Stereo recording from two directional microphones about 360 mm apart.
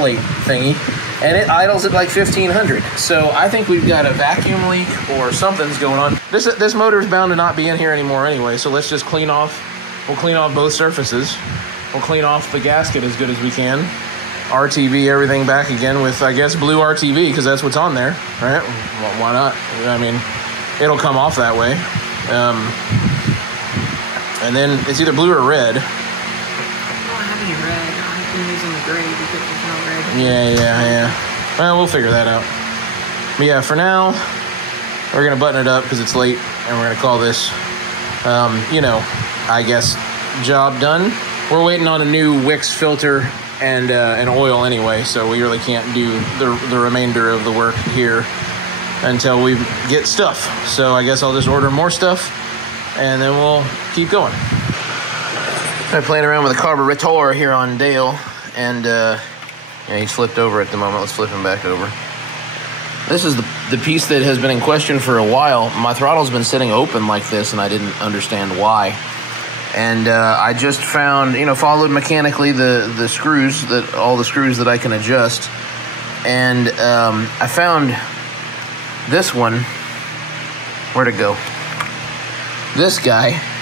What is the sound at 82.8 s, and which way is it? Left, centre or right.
Speech, centre.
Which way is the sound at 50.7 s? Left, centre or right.
Centre.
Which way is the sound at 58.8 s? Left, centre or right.
Centre.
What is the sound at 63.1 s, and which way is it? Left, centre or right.
Speech, centre.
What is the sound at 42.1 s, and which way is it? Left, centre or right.
Speech, centre.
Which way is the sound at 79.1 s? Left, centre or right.
Centre.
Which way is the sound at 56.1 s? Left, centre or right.
Centre.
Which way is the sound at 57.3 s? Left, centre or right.
Right.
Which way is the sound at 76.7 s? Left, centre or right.
Centre.